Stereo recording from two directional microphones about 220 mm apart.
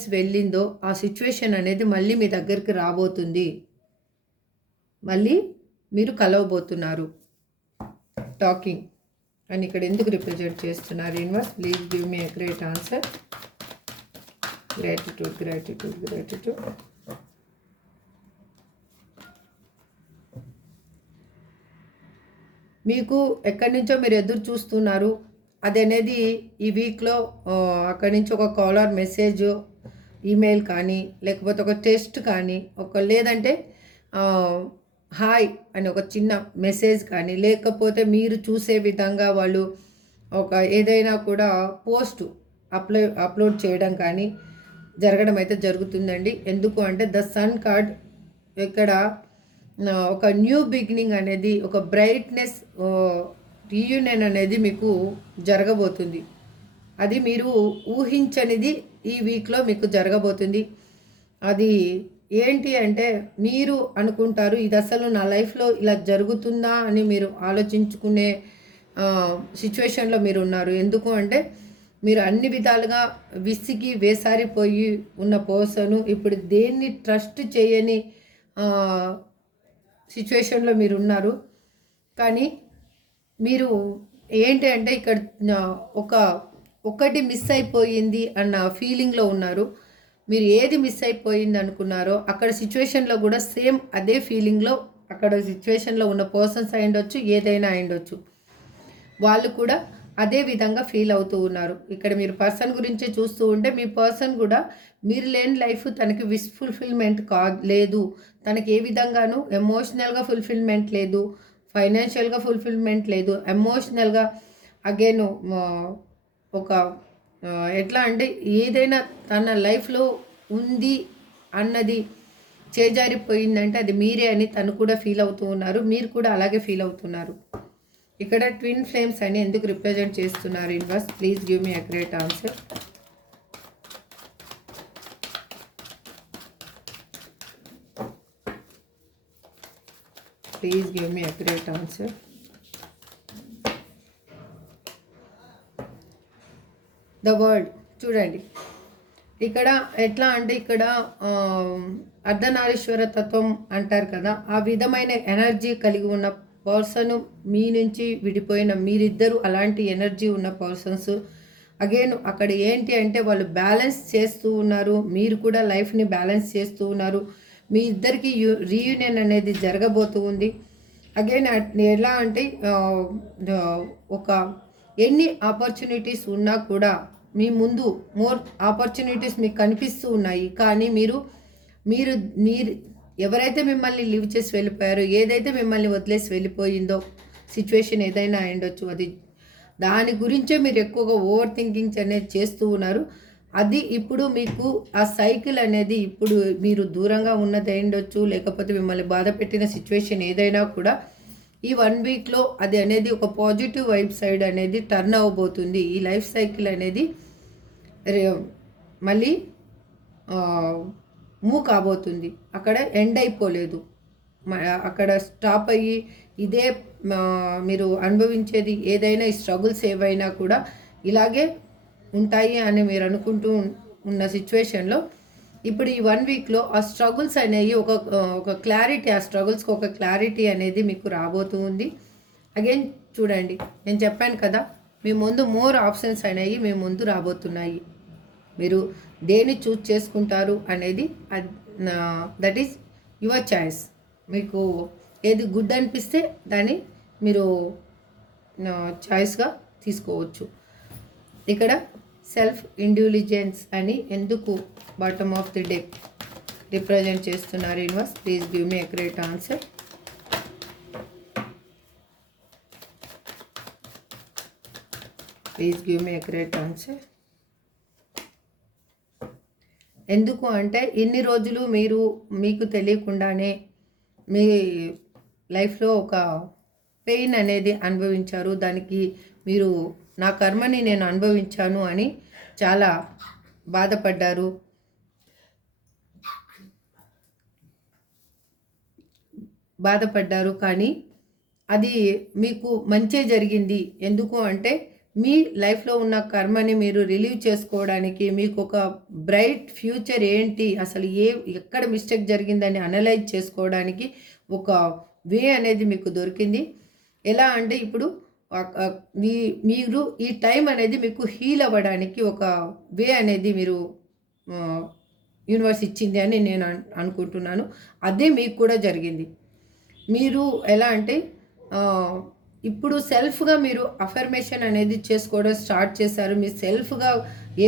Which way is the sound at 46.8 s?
45° right (ahead or behind).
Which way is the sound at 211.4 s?
45° right (ahead or behind).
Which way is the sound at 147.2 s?
45° right (ahead or behind).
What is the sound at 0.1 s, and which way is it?
Speech, 45° right (ahead or behind).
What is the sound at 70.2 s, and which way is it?
Speech, 45° right (ahead or behind).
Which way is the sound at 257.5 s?
40° right (ahead or behind).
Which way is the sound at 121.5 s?
45° right (ahead or behind).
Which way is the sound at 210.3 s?
40° right (ahead or behind).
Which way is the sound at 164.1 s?
40° right (ahead or behind).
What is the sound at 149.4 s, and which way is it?
Speech, 40° right (ahead or behind).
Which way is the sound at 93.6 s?
45° right (ahead or behind).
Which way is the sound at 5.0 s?
40° right (ahead or behind).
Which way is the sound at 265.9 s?
45° right (ahead or behind).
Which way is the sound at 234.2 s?
45° right (ahead or behind).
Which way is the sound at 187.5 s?
40° right (ahead or behind).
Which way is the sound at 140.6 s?
45° right (ahead or behind).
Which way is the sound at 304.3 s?
40° right (ahead or behind).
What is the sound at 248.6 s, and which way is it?
Speech, 40° right (ahead or behind).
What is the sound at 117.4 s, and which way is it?
A woman's voice, 40° right (ahead or behind).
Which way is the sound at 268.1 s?
25° right (ahead or behind).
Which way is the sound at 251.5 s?
40° right (ahead or behind).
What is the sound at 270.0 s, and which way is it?
Speech, 40° right (ahead or behind).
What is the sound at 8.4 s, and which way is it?
Speech, 45° right (ahead or behind).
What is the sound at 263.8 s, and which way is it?
Typewriter, 25° right (ahead or behind).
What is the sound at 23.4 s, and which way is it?
Speech, 45° right (ahead or behind).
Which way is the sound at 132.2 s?
25° right (ahead or behind).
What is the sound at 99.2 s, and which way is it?
A woman's voice, 45° right (ahead or behind).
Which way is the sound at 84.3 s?
40° right (ahead or behind).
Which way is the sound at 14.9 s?
25° right (ahead or behind).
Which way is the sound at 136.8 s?
25° right (ahead or behind).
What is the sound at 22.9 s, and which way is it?
Speech, 45° right (ahead or behind).